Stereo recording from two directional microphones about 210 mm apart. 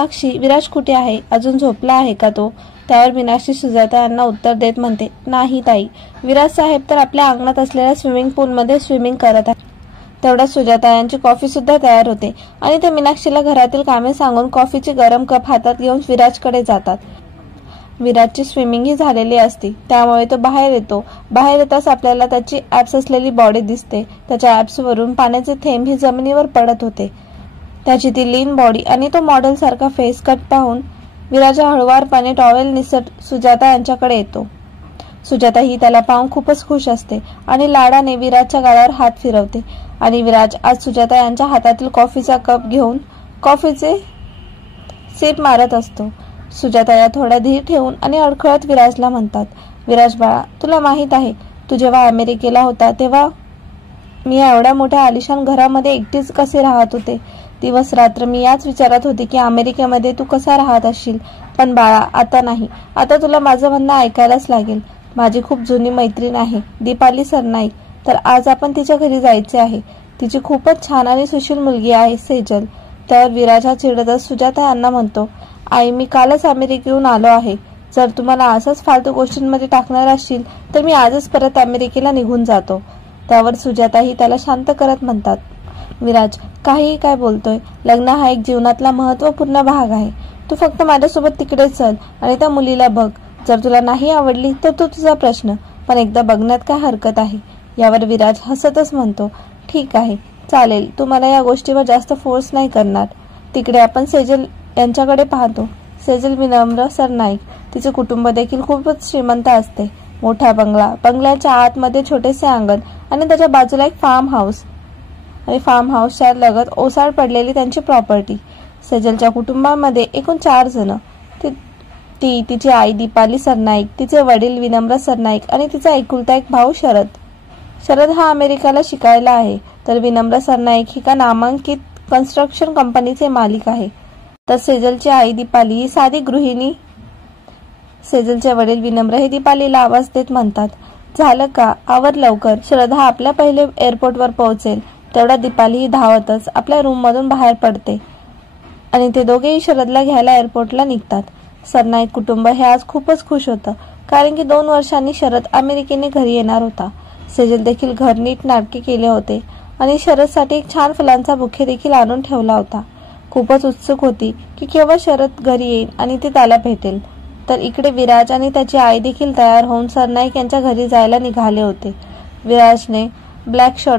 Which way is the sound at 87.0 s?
15° left (ahead or behind).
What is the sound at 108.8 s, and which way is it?
A woman's voice, 10° left (ahead or behind).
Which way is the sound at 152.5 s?
15° left (ahead or behind).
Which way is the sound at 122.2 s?
15° left (ahead or behind).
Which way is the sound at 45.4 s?
15° left (ahead or behind).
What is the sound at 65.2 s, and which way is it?
A woman's voice, 15° left (ahead or behind).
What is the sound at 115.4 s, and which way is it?
A woman's voice, 15° left (ahead or behind).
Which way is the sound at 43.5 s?
15° left (ahead or behind).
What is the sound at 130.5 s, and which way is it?
A woman's voice, 15° left (ahead or behind).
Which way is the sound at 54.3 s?
15° left (ahead or behind).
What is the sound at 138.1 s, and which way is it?
A woman's voice, 10° left (ahead or behind).